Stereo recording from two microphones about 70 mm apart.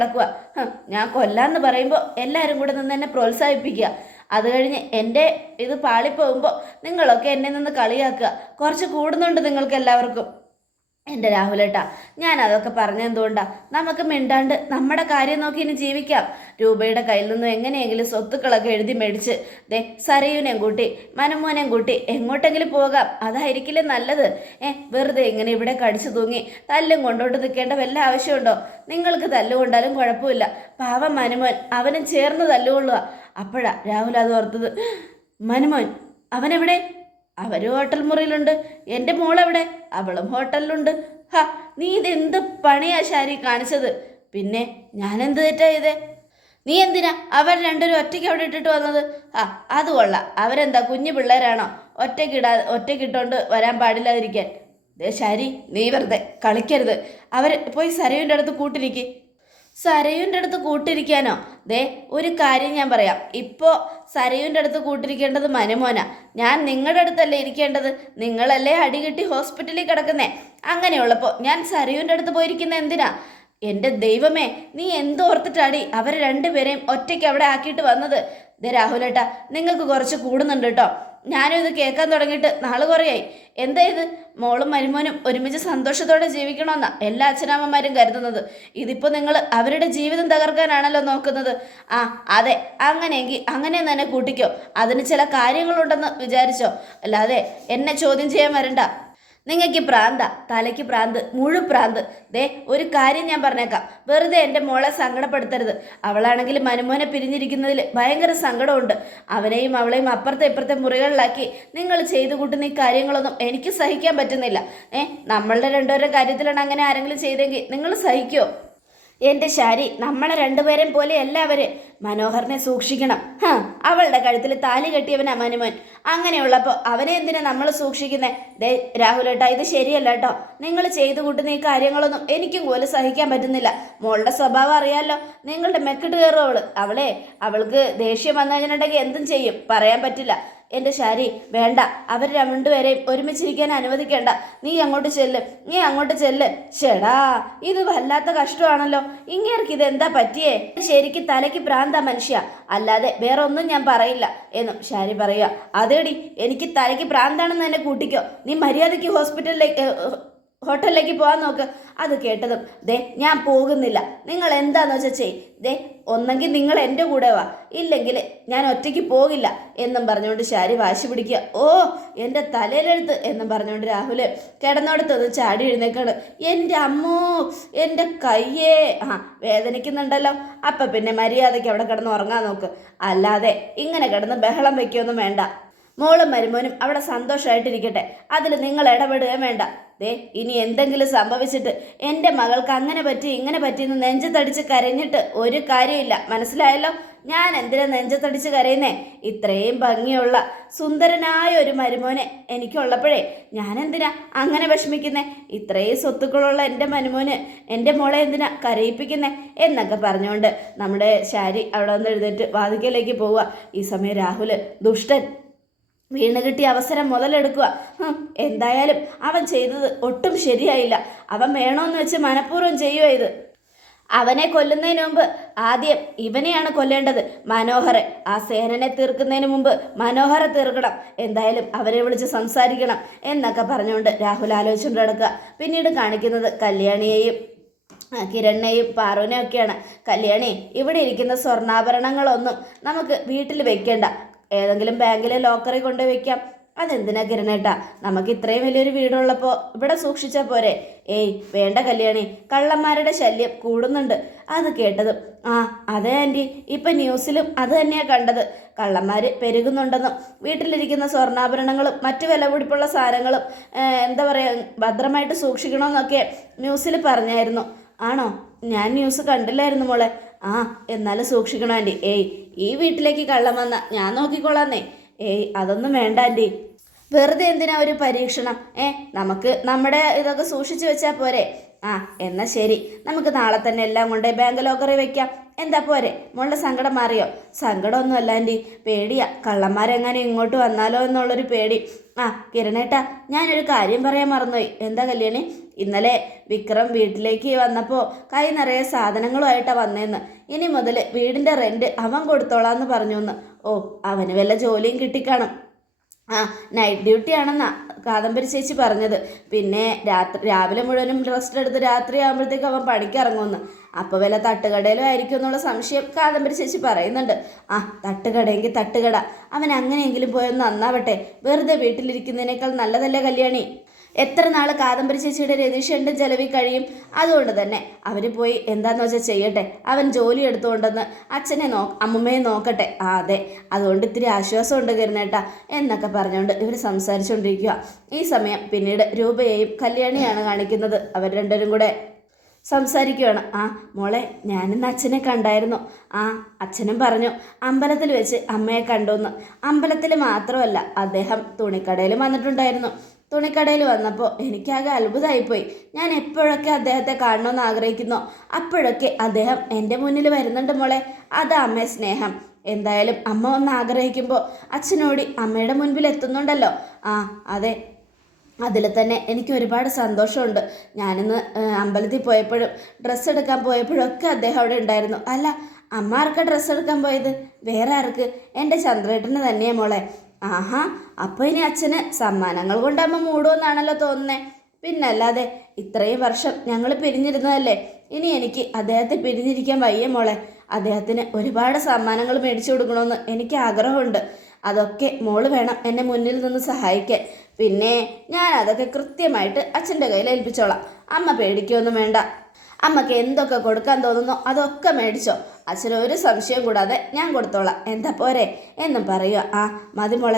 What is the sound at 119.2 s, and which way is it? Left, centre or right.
A woman's voice, left.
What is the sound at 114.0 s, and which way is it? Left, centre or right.
A woman's voice, centre.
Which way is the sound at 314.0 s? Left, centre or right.
Left.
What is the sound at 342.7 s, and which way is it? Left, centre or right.
A woman's voice, left.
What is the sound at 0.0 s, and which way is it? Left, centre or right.
A woman's voice, left.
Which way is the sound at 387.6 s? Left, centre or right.
Left.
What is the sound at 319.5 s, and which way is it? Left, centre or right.
A woman's voice, left.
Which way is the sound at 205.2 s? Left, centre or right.
Left.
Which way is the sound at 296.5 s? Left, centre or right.
Left.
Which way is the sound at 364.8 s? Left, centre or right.
Left.